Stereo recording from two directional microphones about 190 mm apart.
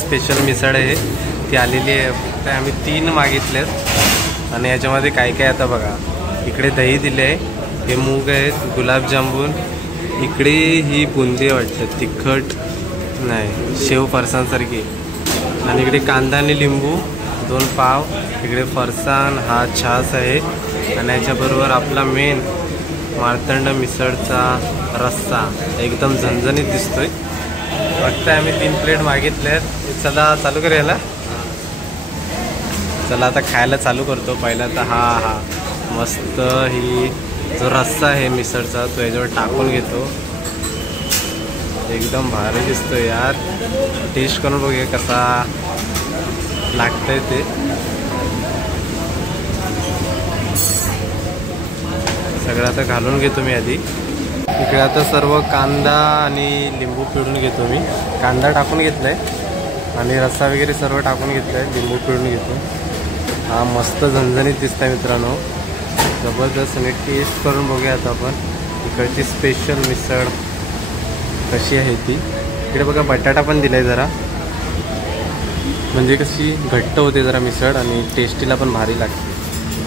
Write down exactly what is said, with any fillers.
Special misal आहे ती आलेली आहे. ते आम्ही तीन मागितलेत आणि याच्यामध्ये काय काय आता बघा. इकडे दही दिले आहे, हे मूग आहेत, गुलाबजामुन, इकडे ही बुंदी वाटतं तिखट नाही शेव फरसाणसारखी, आणि इकडे कांदा आणि लिंबू दोन पाव, इकडे फरसाण, हा छास आहे आणि याच्याबरोबर आपला मेन मार्तंड मिसळचा रस्सा एकदम झणझणीत दिसतोय. फक्त आम्ही तीन प्लेट मागितल्यात. चला चालू करूया ना. चला आता खायला चालू करतो. पहिला तर हा हा मस्त ही जो रस्सा आहे मिसळचा तो याच्यावर टाकून घेतो. एकदम भारी दिसतो यार. टेस्ट करून बघूया कसा लागतंय ते. सगळं आता घालून घेतो मी आधी. इकडे आता सर्व कांदा आणि लिंबू पिळून घेतो मी. कांदा टाकून घेतलाय आणि रस्सा वगैरे सर्व टाकून घेतलाय, लिंबू पिळून घेतो. हा मस्त झणझणीत दिसत आहे मित्रांनो, जबरदस्त. आणि टेस्ट करून बघूया आता आपण इकडची स्पेशल मिसळ कशी आहे ती. इकडे बघा बटाटा पण दिलाय जरा, म्हणजे कशी घट्ट होते जरा मिसळ आणि टेस्टीला पण भारी लागते.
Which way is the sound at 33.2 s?
Centre (ahead or behind).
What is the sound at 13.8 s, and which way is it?
Speech, 5° right (ahead or behind).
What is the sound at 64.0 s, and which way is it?
Speech, 15° right (ahead or behind).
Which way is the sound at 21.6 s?
5° left (ahead or behind).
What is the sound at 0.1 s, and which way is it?
Speech, 5° left (ahead or behind).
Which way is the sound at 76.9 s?
25° right (ahead or behind).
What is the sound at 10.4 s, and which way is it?
Speech, centre (ahead or behind).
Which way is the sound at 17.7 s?
5° left (ahead or behind).